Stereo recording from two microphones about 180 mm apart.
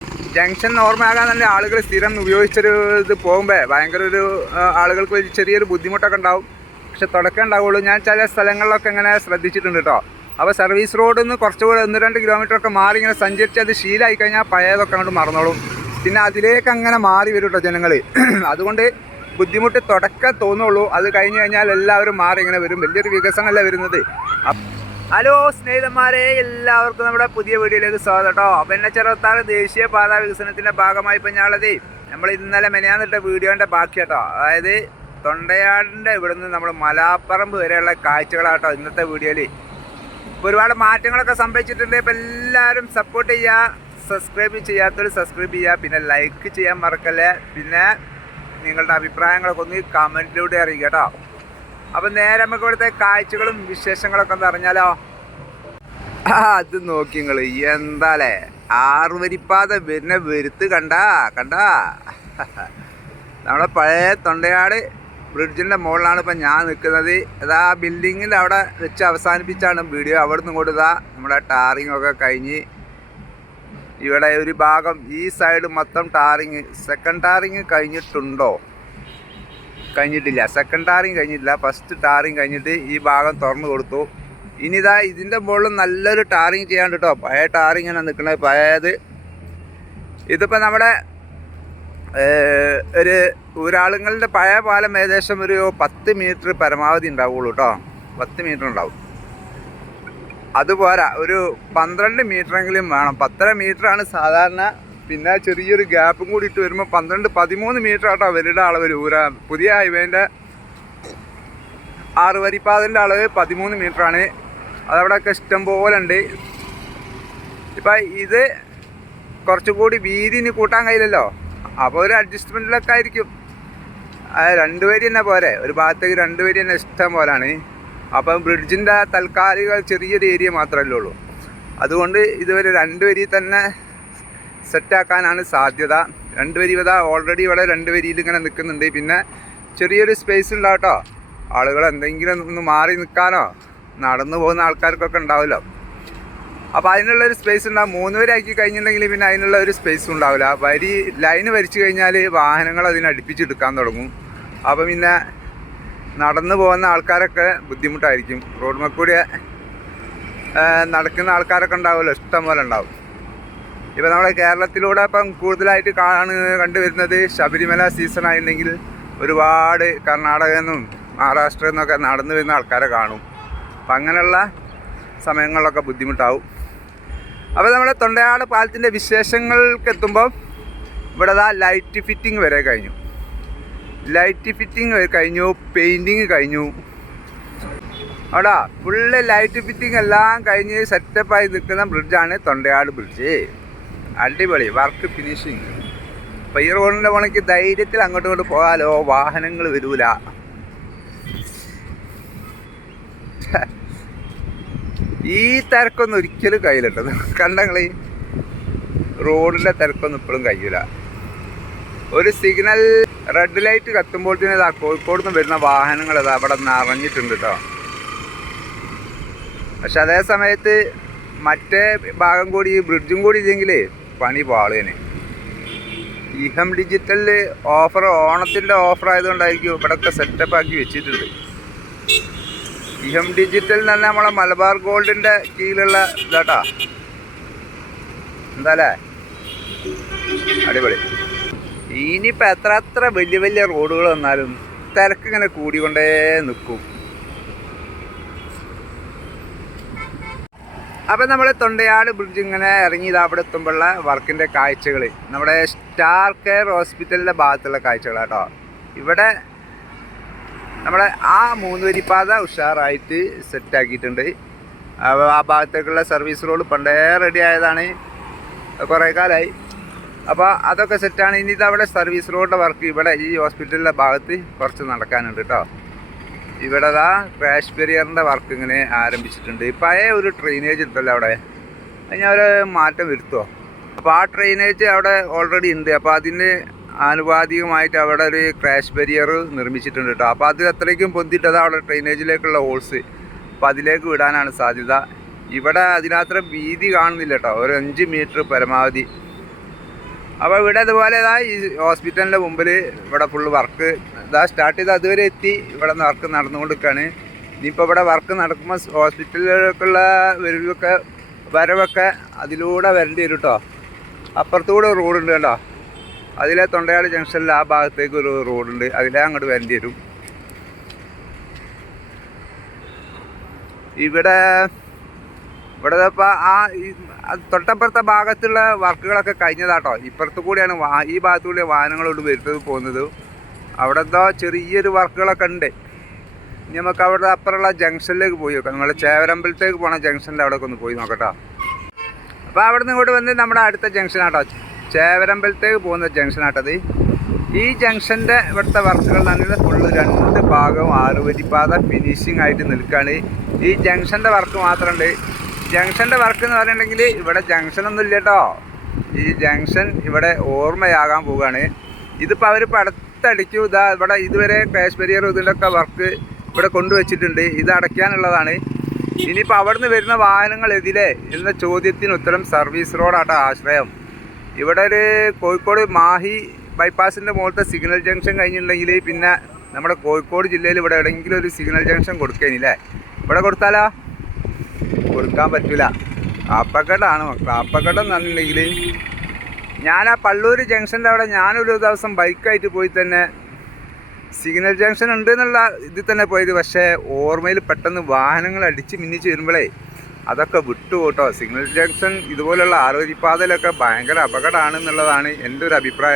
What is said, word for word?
Junction നോർമലാകാന്നുണ്ടെങ്കിൽ ആളുകൾ സ്ഥിരം ഉപയോഗിച്ചൊരു ഇത് പോകുമ്പോൾ ഭയങ്കര ഒരു ആളുകൾക്ക് ചെറിയൊരു ബുദ്ധിമുട്ടൊക്കെ ഉണ്ടാവും. പക്ഷെ തുടക്കം ഉണ്ടാവുള്ളൂ. ഞാൻ ചില സ്ഥലങ്ങളിലൊക്കെ ഇങ്ങനെ ശ്രദ്ധിച്ചിട്ടുണ്ട് കേട്ടോ. അപ്പോൾ സർവീസ് റോഡിൽ നിന്ന് കുറച്ചുകൂടെ ഒന്ന് രണ്ട് കിലോമീറ്ററൊക്കെ മാറി ഇങ്ങനെ സഞ്ചരിച്ച് അത് ശീലമായി കഴിഞ്ഞാൽ പഴയതൊക്കെ അങ്ങോട്ട് മറന്നോളും. പിന്നെ അതിലേക്ക് അങ്ങനെ മാറി വരും കേട്ടോ ജനങ്ങൾ. അതുകൊണ്ട് ബുദ്ധിമുട്ട് തുടക്കം തോന്നുള്ളൂ. അത് കഴിഞ്ഞ് കഴിഞ്ഞാൽ എല്ലാവരും മാറി ഇങ്ങനെ വരും. വലിയൊരു വികസനമല്ല വരുന്നത്. ഹലോ സ്നേഹിതന്മാരെ, എല്ലാവർക്കും നമ്മുടെ പുതിയ വീഡിയോയിലേക്ക് സ്വാഗതം കേട്ടോ. അപ്പോൾ എന്നെ ചെറുത്താറ് ദേശീയപാത വികസനത്തിൻ്റെ ഭാഗമായി ഇപ്പം ഞാളത് നമ്മൾ ഇന്നലെ മെനയാന്നിട്ട വീഡിയോൻ്റെ ബാക്കി കേട്ടോ. അതായത് തൊണ്ടയാടിൻ്റെ ഇവിടെ നിന്ന് നമ്മൾ മലാപ്പറമ്പ് വരെയുള്ള കാഴ്ചകളാട്ടോ ഇന്നത്തെ വീഡിയോയിൽ. ഒരുപാട് മാറ്റങ്ങളൊക്കെ സംഭവിച്ചിട്ടുണ്ട്. ഇപ്പം എല്ലാവരും സപ്പോർട്ട് ചെയ്യുക. സബ്സ്ക്രൈബ് ചെയ്യാത്തവർ സബ്സ്ക്രൈബ് ചെയ്യുക. പിന്നെ ലൈക്ക് ചെയ്യാൻ മറക്കല്ലേ. പിന്നെ നിങ്ങളുടെ അഭിപ്രായങ്ങളൊക്കെ ഒന്ന് കമൻറ്റിലൂടെ അറിയിക്കുക കേട്ടോ. അപ്പം നേരെ നമുക്ക് ഇവിടുത്തെ കാഴ്ചകളും വിശേഷങ്ങളൊക്കെ ഒന്ന് അറിഞ്ഞാലോ. അത് നോക്കി നിങ്ങൾ എന്താലേ ആറുവരിപ്പാത വരുന്ന വരുത്ത് കണ്ടാ കണ്ടാ നമ്മളെ പഴയ തൊണ്ടയാട് ബ്രിഡ്ജിൻ്റെ മുകളിലാണ് ഇപ്പം ഞാൻ നിൽക്കുന്നത്. അതാ ബിൽഡിങ്ങിൽ അവിടെ വെച്ച് അവസാനിപ്പിച്ചാണ് വീഡിയോ. അവിടെ നിന്ന് ഇങ്ങോട്ട് ഇതാ നമ്മുടെ ടാറിങ്ങൊക്കെ കഴിഞ്ഞ് ഇവിടെ ഒരു ഭാഗം ഈ സൈഡ് മൊത്തം ടാറിങ് സെക്കൻഡ് ടാറിങ് കഴിഞ്ഞിട്ടുണ്ടോ? കഴിഞ്ഞിട്ടില്ല. സെക്കൻഡ് ടാറിങ് കഴിഞ്ഞിട്ടില്ല. ഫസ്റ്റ് ടാറിങ് കഴിഞ്ഞിട്ട് ഈ ഭാഗം തുറന്നു കൊടുത്തു. ഇനി ഇതാ ഇതിൻ്റെ മുകളിൽ നല്ലൊരു ടാറിങ് ചെയ്യാണ്ട് കേട്ടോ. പഴയ ടാറിങ്ങാണ് നിൽക്കുന്നത്. പഴയത് ഇതിപ്പോൾ നമ്മുടെ ഒരു ഊരാളുങ്ങളുടെ പഴയ പാലം ഏകദേശം ഒരു പത്ത് മീറ്റർ പരമാവധി ഉണ്ടാവുള്ളൂ കേട്ടോ. പത്ത് മീറ്റർ ഉണ്ടാവും. അതുപോരാ, ഒരു പന്ത്രണ്ട് മീറ്ററെങ്കിലും വേണം. പത്തര മീറ്ററാണ് സാധാരണ. പിന്നെ ചെറിയൊരു ഗ്യാപ്പും കൂടി ഇട്ട് വരുമ്പോൾ പന്ത്രണ്ട് പതിമൂന്ന് മീറ്റർ ആട്ടോ അവരുടെ അളവ്. ഊരാ പുതിയ ഹൈവേൻ്റെ ആറുവരിപ്പാതിൻ്റെ അളവ് പതിമൂന്ന് മീറ്ററാണ്. അതവിടെയൊക്കെ ഇഷ്ടം പോലെ ഉണ്ട്. ഇപ്പം ഇത് കുറച്ചുകൂടി വീതി ഇനി കൂട്ടാൻ കഴിയില്ലല്ലോ. അപ്പോൾ ഒരു അഡ്ജസ്റ്റ്മെൻറ്റിലൊക്കെ ആയിരിക്കും. രണ്ട് വരി തന്നെ പോരെ, ഒരു ഭാഗത്തേക്ക് രണ്ട് വരി തന്നെ ഇഷ്ടം പോലാണ്. അപ്പം ബ്രിഡ്ജിൻ്റെ താൽക്കാലിക ചെറിയൊരു ഏരിയ മാത്രമല്ലേ ഉള്ളൂ. അതുകൊണ്ട് ഇതുവരെ രണ്ട് വരി തന്നെ സെറ്റാക്കാനാണ് സാധ്യത. രണ്ട് വരി ഇതാ ഓൾറെഡി ഇവിടെ രണ്ട് വരിയിൽ ഇങ്ങനെ നിൽക്കുന്നുണ്ട്. പിന്നെ ചെറിയൊരു സ്പേസ് ഉണ്ടാവും കേട്ടോ. ആളുകൾ എന്തെങ്കിലും ഒന്ന് മാറി നിൽക്കാനോ നടന്നു പോകുന്ന ആൾക്കാർക്കൊക്കെ ഉണ്ടാവുമല്ലോ. അപ്പോൾ അതിനുള്ളൊരു സ്പേസ് ഉണ്ടാവും. മൂന്ന് വരി ആക്കി കഴിഞ്ഞിട്ടുണ്ടെങ്കിൽ പിന്നെ അതിനുള്ള ഒരു സ്പേസും ഉണ്ടാവില്ല. വരി ലൈന് വരച്ച് കഴിഞ്ഞാൽ വാഹനങ്ങൾ അതിന് അടുപ്പിച്ചെടുക്കാൻ തുടങ്ങും. അപ്പം പിന്നെ നടന്നു പോകുന്ന ആൾക്കാരൊക്കെ ബുദ്ധിമുട്ടായിരിക്കും. റോഡ് മക്കൂടി നടക്കുന്ന ആൾക്കാരൊക്കെ ഉണ്ടാവുമല്ലോ, ഇഷ്ടം പോലെ ഉണ്ടാവും. ഇപ്പം നമ്മുടെ കേരളത്തിലൂടെ ഇപ്പം കൂടുതലായിട്ട് കാണു കണ്ടുവരുന്നത് ശബരിമല സീസൺ ആയിട്ടുണ്ടെങ്കിൽ ഒരുപാട് കർണാടകയിൽ നിന്നും മഹാരാഷ്ട്രയിൽ നിന്നൊക്കെ നടന്നു വരുന്ന ആൾക്കാരെ കാണും. അപ്പം അങ്ങനെയുള്ള സമയങ്ങളിലൊക്കെ ബുദ്ധിമുട്ടാവും. അപ്പോൾ നമ്മുടെ തൊണ്ടയാട് പാലത്തിൻ്റെ വിശേഷങ്ങൾക്ക് എത്തുമ്പോൾ ഇവിടെ ദാ ലൈറ്റ് ഫിറ്റിംഗ് വരെ കഴിഞ്ഞു. ലൈറ്റ് ഫിറ്റിംഗ് കഴിഞ്ഞു, പെയിൻറ്റിങ് കഴിഞ്ഞു. അവിടെ ഫുള്ള് ലൈറ്റ് ഫിറ്റിംഗ് എല്ലാം കഴിഞ്ഞ് സെറ്റപ്പായി നിൽക്കുന്ന ബ്രിഡ്ജാണ് തൊണ്ടയാട് ബ്രിഡ്ജ്. അടിപൊളി വർക്ക് ഫിനിഷിങ്. അപ്പോൾ ഈ റോഡിൻ്റെ പണിക്ക് ധൈര്യത്തിൽ അങ്ങോട്ടും ഇങ്ങോട്ട് പോകാലോ, വാഹനങ്ങൾ വരൂല. ഈ തിരക്കൊന്നും ഒരിക്കലും കഴിയില്ലട്ടോ. കണ്ടങ്ങൾ റോഡിൻ്റെ തിരക്കൊന്നും ഇപ്പോഴും കഴിയില്ല. ഒരു സിഗ്നൽ റെഡ് ലൈറ്റ് കത്തുമ്പോൾ തന്നെ ഇതാ കോഴിക്കോട് നിന്ന് വരുന്ന വാഹനങ്ങൾ ഇതാ അവിടെ നിറഞ്ഞിട്ടുണ്ട് കേട്ടോ. പക്ഷെ അതേ സമയത്ത് മറ്റേ ഭാഗം കൂടി ഈ ബ്രിഡ്ജും കൂടി ഇല്ലെങ്കിൽ പണി പാളുകയാണ്. ഇഹം ഡിജിറ്റലിൽ ഓഫർ ഓണത്തിൻ്റെ ഓഫർ ആയതുകൊണ്ടായിരിക്കും ഇവിടെയൊക്കെ സെറ്റപ്പ് ആക്കി വെച്ചിട്ടുണ്ട്. ഇഹം ഡിജിറ്റൽ എന്ന് പറഞ്ഞാൽ നമ്മളെ മലബാർ ഗോൾഡിൻ്റെ കീഴിലുള്ള ഇതാട്ടാ. എന്താല്ലേ അടിപൊളി. ഇനിയിപ്പോൾ എത്ര എത്ര വലിയ വലിയ റോഡുകൾ വന്നാലും തിരക്ക് ഇങ്ങനെ കൂടിക്കൊണ്ടേ നിൽക്കും. അപ്പം നമ്മൾ തൊണ്ടയാട് ബ്രിഡ്ജ് ഇങ്ങനെ ഇറങ്ങി ഇത് അവിടെ എത്തുമ്പോഴുള്ള വർക്കിൻ്റെ കാഴ്ചകൾ നമ്മുടെ സ്റ്റാർ കെയർ ഹോസ്പിറ്റലിൻ്റെ ഭാഗത്തുള്ള കാഴ്ചകളാട്ടോ. ഇവിടെ നമ്മുടെ ആ മൂന്ന് വരിപ്പാത ഉഷാറായിട്ട് സെറ്റാക്കിയിട്ടുണ്ട്. ആ ഭാഗത്തേക്കുള്ള സർവീസ് റോഡ് പണ്ടേ റെഡി ആയതാണ്, കുറേ കാലമായി. അപ്പോൾ അതൊക്കെ സെറ്റാണ്. ഇനി ഇതവിടെ സർവീസ് റോഡിൻ്റെ വർക്ക് ഇവിടെ ഈ ഹോസ്പിറ്റലിൻ്റെ ഭാഗത്ത് കുറച്ച് നടക്കാനുണ്ട് കേട്ടോ. ഇവിടെ ദാ ക്രാഷ് ബാരിയറിൻ്റെ വർക്ക് ഇങ്ങനെ ആരംഭിച്ചിട്ടുണ്ട്. പഴയ ഒരു ഡ്രെയിനേജ് ഉണ്ടല്ലോ അവിടെ, അതിന് അവർ മാറ്റം വരുത്തുമോ? അപ്പോൾ ആ ഡ്രെയിനേജ് അവിടെ ഓൾറെഡി ഉണ്ട്. അപ്പോൾ അതിന് ആനുപാതികമായിട്ട് അവിടെ ഒരു ക്രാഷ് ബാരിയർ നിർമ്മിച്ചിട്ടുണ്ട് കേട്ടോ. അപ്പോൾ അത് അത്രയ്ക്കും പൊന്തിട്ടത് അവിടെ ഡ്രെയിനേജിലേക്കുള്ള ഹോൾസ്, അപ്പോൾ അതിലേക്ക് വിടാനാണ് സാധ്യത. ഇവിടെ അതിനത്ര വീതി കാണുന്നില്ല കേട്ടോ, ഒരു അഞ്ച് മീറ്റർ പരമാവധി. അപ്പോൾ ഇവിടെ അതുപോലെ ഇതാ ഈ ഹോസ്പിറ്റലിൻ്റെ മുമ്പിൽ ഇവിടെ ഫുള്ള് വർക്ക് ഇതാ സ്റ്റാർട്ട് ചെയ്ത് അതുവരെ എത്തി. ഇവിടെ വർക്ക് നടന്നുകൊണ്ടിരിക്കുകയാണ്. ഇനിയിപ്പോൾ ഇവിടെ വർക്ക് നടക്കുമ്പോൾ ഹോസ്പിറ്റലിലേക്കുള്ള വരവൊക്കെ വരവൊക്കെ അതിലൂടെ വരേണ്ടി വരും കേട്ടോ. അപ്പുറത്തൂടെ റോഡുണ്ട് കേട്ടോ, അതിലെ തൊണ്ടയാട് ജംഗ്ഷനിൽ ആ ഭാഗത്തേക്ക് ഒരു റോഡുണ്ട്, അതിലെ അങ്ങോട്ട് വരേണ്ടി വരും. ഇവിടെ ഇവിടെ ഇപ്പോൾ ആ ഈ തൊട്ടപ്പുറത്തെ ഭാഗത്തുള്ള വർക്കുകളൊക്കെ കഴിഞ്ഞതാട്ടോ. ഇപ്പുറത്ത് കൂടിയാണ് വാ ഈ ഭാഗത്തു കൂടി വാഹനങ്ങളോട് വരുന്നത് പോകുന്നത്. അവിടെ എന്തോ ചെറിയൊരു വർക്കുകളൊക്കെ ഉണ്ട്. ഇനി നമുക്ക് അവിടെ അപ്പുറമുള്ള ജംഗ്ഷനിലേക്ക് പോയി നോക്കാം. നമ്മൾ ചേവരമ്പലത്തേക്ക് പോകണ ജംഗ്ഷൻ്റെ അവിടെയൊക്കെ ഒന്ന് പോയി നോക്കട്ടോ. അപ്പോൾ അവിടെ നിന്ന് ഇങ്ങോട്ട് വന്ന് നമ്മുടെ അടുത്ത ജംഗ്ഷനാട്ടോ, ചേവരമ്പലത്തേക്ക് പോകുന്ന ജംഗ്ഷനാട്ടത്. ഈ ജംഗ്ഷൻ്റെ ഇവിടുത്തെ വർക്കുകൾ തന്നെ ഫുള്ള് രണ്ട് ഭാഗവും ആറുവരിപ്പാത ഫിനിഷിംഗ് ആയിട്ട് നിൽക്കുകയാണ്. ഈ ജംഗ്ഷൻ്റെ വർക്ക് മാത്രമുണ്ട്. ജംഗ്ഷൻ്റെ വർക്ക് എന്ന് പറഞ്ഞിട്ടുണ്ടെങ്കിൽ ഇവിടെ ജംഗ്ഷനൊന്നും ഇല്ല കേട്ടോ. ഈ ജംഗ്ഷൻ ഇവിടെ ഓർമ്മയാകാൻ പോവുകയാണ്. ഇതിപ്പോൾ അവരിപ്പോൾ അടുത്തടിക്കും. ഇതാ ഇവിടെ ഇതുവരെ ക്രാഷ് ബാരിയർ ഇതിൻ്റെയൊക്കെ വർക്ക് ഇവിടെ കൊണ്ടുവച്ചിട്ടുണ്ട്. ഇത് അടയ്ക്കാനുള്ളതാണ്. ഇനിയിപ്പോൾ അവിടെ നിന്ന് വരുന്ന വാഹനങ്ങൾ എതിരെ എന്ന ചോദ്യത്തിന് ഉത്തരം സർവീസ് റോഡാട്ടോ ആശ്രയം. ഇവിടെ ഒരു കോഴിക്കോട് മാഹി ബൈപ്പാസിൻ്റെ മുകളിലത്തെ സിഗ്നൽ ജംഗ്ഷൻ കഴിഞ്ഞിട്ടുണ്ടെങ്കിൽ പിന്നെ നമ്മുടെ കോഴിക്കോട് ജില്ലയിൽ ഇവിടെ എവിടെയെങ്കിലും ഒരു സിഗ്നൽ ജംഗ്ഷൻ കൊടുക്കാനില്ലേ? ഇവിടെ കൊടുത്താലോ? കൊടുക്കാൻ പറ്റില്ല. അപ്പക്കെട്ടാണ് മക്കൾ. അപ്പക്കെട്ടം എന്നുണ്ടെങ്കിൽ ഞാൻ ആ പള്ളൂർ ജംഗ്ഷൻ്റെ അവിടെ ഞാനൊരു ദിവസം ബൈക്കായിട്ട് പോയി തന്നെ സിഗ്നൽ ജംഗ്ഷൻ ഉണ്ട് എന്നുള്ള ഇതിൽ തന്നെ പോയത്. പക്ഷേ ഓർമ്മയിൽ പെട്ടെന്ന് വാഹനങ്ങൾ അടിച്ച് മിന്നിച്ച് വരുമ്പോഴേ അതൊക്കെ വിട്ടു കേട്ടോ. സിഗ്നൽ ജംഗ്ഷൻ ഇതുപോലുള്ള ആറുവരിപ്പാതയിലൊക്കെ ഭയങ്കര അപകടമാണെന്നുള്ളതാണ് എൻ്റെ ഒരു അഭിപ്രായം.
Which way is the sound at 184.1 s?
10° left (ahead or behind).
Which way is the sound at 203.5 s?
20° left (ahead or behind).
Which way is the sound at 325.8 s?
20° left (ahead or behind).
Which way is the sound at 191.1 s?
10° left (ahead or behind).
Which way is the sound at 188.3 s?
5° left (ahead or behind).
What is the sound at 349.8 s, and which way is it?
A man's voice, 15° left (ahead or behind).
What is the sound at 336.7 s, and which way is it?
A man's voice, 10° left (ahead or behind).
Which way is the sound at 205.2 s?
15° left (ahead or behind).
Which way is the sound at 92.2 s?
15° left (ahead or behind).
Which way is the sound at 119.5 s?
10° left (ahead or behind).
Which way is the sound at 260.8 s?
5° left (ahead or behind).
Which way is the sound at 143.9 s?
15° left (ahead or behind).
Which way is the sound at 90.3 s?
10° left (ahead or behind).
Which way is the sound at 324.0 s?
20° left (ahead or behind).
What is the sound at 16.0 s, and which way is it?
Speech, 20° left (ahead or behind).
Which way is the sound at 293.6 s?
10° left (ahead or behind).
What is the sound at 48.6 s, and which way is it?
Speech, 20° left (ahead or behind).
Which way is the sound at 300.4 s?
5° right (ahead or behind).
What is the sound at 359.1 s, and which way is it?
Speech, 10° left (ahead or behind).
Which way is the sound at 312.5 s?
25° left (ahead or behind).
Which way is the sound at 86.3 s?
5° left (ahead or behind).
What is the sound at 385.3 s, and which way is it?
Speech, 20° left (ahead or behind).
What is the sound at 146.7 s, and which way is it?
Speech, 10° left (ahead or behind).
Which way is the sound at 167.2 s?
15° left (ahead or behind).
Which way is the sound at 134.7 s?
15° left (ahead or behind).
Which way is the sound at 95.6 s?
15° left (ahead or behind).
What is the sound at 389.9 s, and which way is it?
Speech, 10° left (ahead or behind).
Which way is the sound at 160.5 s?
15° left (ahead or behind).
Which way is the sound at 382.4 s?
10° left (ahead or behind).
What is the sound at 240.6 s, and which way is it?
A man's voice, 10° left (ahead or behind).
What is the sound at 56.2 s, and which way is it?
Speech, 5° left (ahead or behind).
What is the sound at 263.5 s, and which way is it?
Speech, 5° left (ahead or behind).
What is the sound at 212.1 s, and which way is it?
Speech, 5° left (ahead or behind).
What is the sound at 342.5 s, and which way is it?
A man's voice, 5° left (ahead or behind).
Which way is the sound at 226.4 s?
15° left (ahead or behind).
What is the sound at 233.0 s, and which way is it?
A man's voice, 5° left (ahead or behind).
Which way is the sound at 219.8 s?
10° left (ahead or behind).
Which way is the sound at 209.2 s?
5° left (ahead or behind).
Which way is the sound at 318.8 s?
5° left (ahead or behind).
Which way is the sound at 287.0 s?
10° left (ahead or behind).